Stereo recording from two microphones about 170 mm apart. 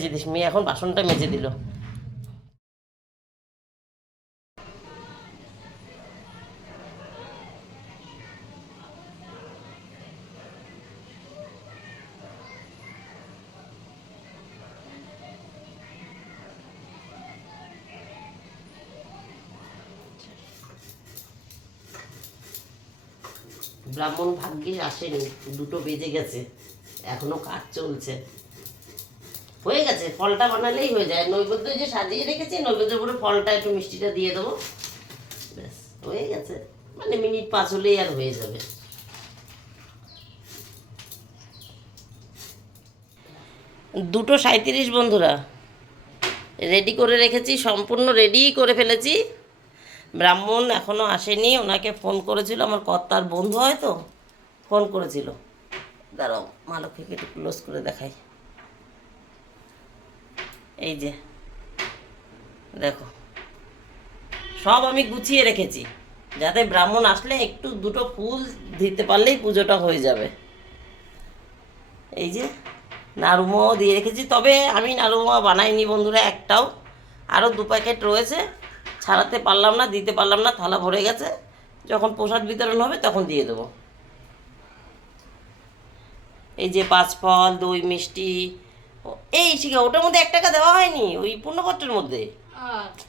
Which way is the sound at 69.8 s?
20° right (ahead or behind).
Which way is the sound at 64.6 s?
5° right (ahead or behind).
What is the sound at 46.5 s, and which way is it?
Speech, 5° right (ahead or behind).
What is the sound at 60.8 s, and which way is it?
Speech, 5° right (ahead or behind).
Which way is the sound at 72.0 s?
15° right (ahead or behind).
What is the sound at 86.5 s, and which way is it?
Speech, 5° right (ahead or behind).